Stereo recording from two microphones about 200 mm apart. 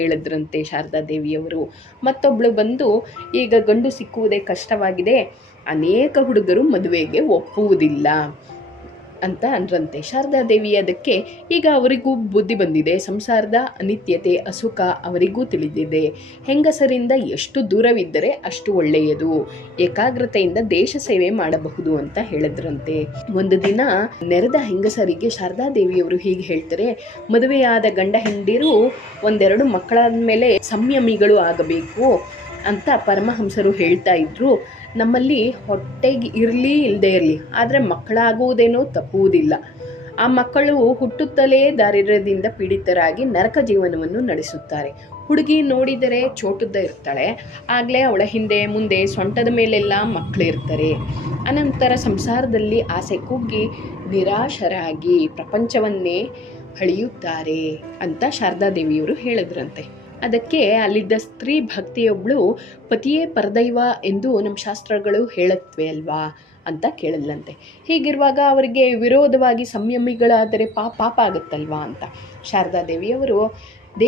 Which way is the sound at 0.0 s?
35° left (ahead or behind).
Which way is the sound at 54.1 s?
25° left (ahead or behind).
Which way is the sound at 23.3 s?
35° left (ahead or behind).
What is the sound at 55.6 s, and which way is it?
A woman's voice, 25° left (ahead or behind).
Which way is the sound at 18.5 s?
30° left (ahead or behind).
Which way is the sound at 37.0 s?
35° left (ahead or behind).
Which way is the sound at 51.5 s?
35° left (ahead or behind).